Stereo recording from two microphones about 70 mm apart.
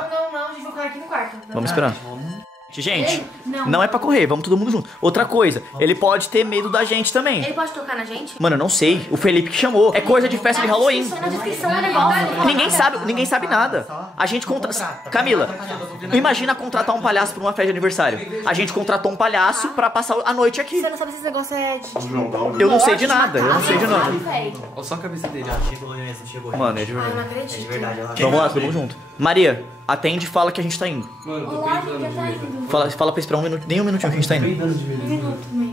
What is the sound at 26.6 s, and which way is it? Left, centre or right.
Speech, centre.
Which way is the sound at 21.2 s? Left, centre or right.
Right.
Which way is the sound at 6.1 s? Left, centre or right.
Left.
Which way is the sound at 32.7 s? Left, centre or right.
Centre.